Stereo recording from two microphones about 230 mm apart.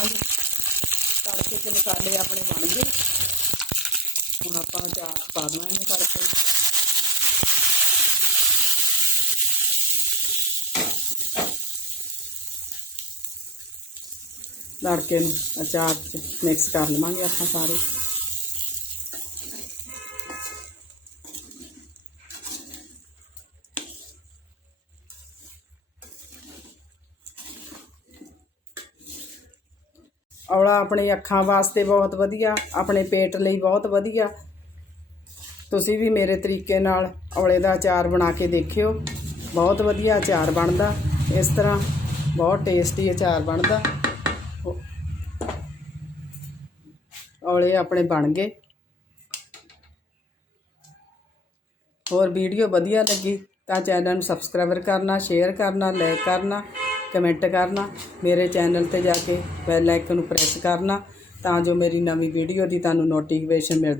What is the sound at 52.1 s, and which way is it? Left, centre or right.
Speech, centre.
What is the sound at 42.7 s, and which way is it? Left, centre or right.
Speech, centre.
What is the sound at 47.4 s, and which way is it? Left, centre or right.
Speech, centre.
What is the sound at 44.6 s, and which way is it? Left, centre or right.
Speech, centre.